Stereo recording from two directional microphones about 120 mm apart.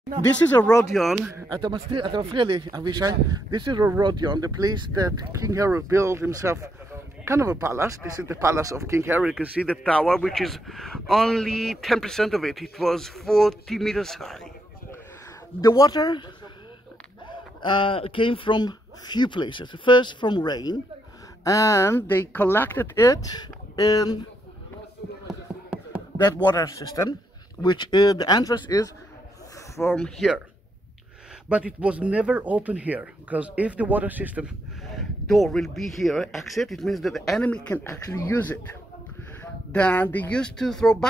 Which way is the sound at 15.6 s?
30° left (ahead or behind).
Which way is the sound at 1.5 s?
40° right (ahead or behind).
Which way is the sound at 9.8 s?
5° left (ahead or behind).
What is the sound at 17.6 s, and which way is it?
Speech, 45° left (ahead or behind).